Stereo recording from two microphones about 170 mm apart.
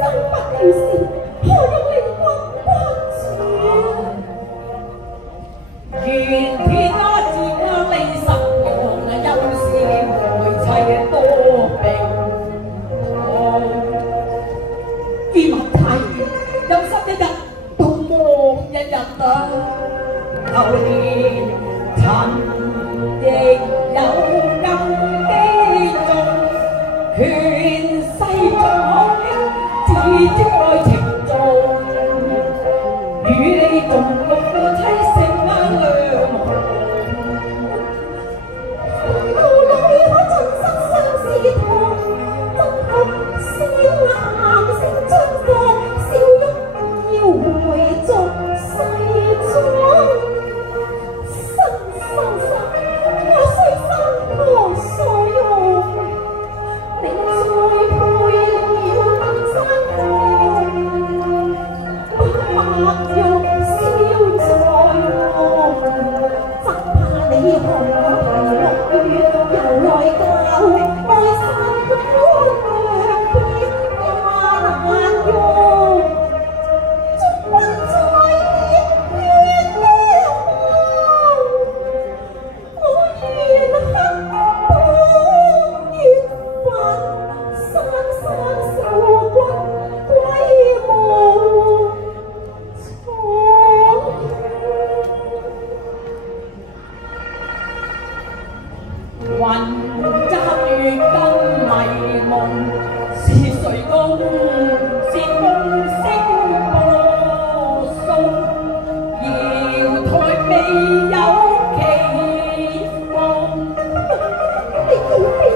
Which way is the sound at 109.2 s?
35° right (ahead or behind).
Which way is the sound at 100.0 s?
40° right (ahead or behind).